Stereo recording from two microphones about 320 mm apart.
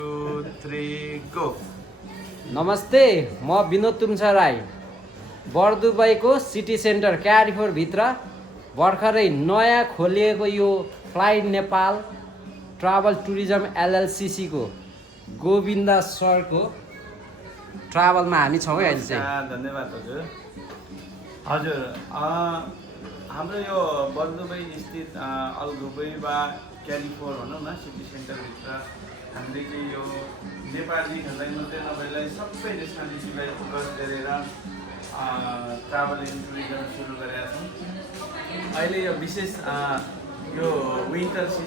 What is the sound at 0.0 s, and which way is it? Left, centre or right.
Mantra, centre.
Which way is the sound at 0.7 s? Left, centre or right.
Centre.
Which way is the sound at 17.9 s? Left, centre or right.
Centre.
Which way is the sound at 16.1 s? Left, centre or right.
Left.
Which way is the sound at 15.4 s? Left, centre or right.
Centre.